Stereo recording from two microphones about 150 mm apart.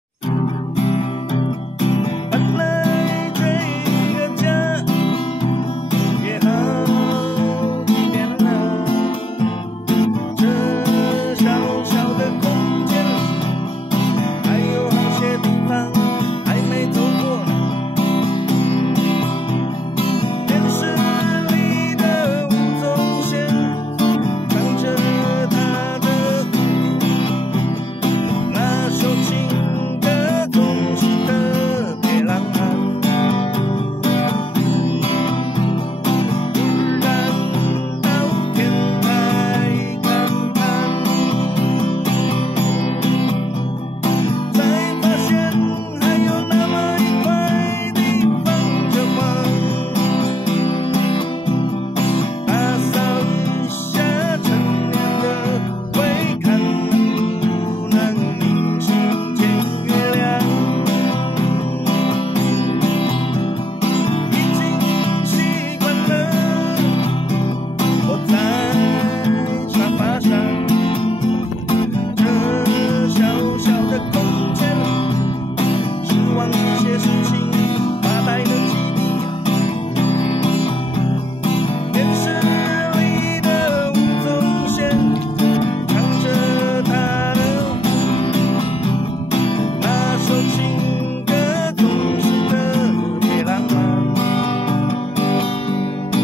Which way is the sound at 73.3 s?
40° left (ahead or behind).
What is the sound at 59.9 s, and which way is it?
Music, 20° left (ahead or behind).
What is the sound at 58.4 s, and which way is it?
Music, 40° left (ahead or behind).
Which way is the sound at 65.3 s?
15° left (ahead or behind).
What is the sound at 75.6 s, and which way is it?
Music, 40° left (ahead or behind).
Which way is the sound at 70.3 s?
30° left (ahead or behind).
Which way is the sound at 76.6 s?
15° left (ahead or behind).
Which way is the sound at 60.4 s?
40° left (ahead or behind).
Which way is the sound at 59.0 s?
30° left (ahead or behind).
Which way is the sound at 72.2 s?
15° left (ahead or behind).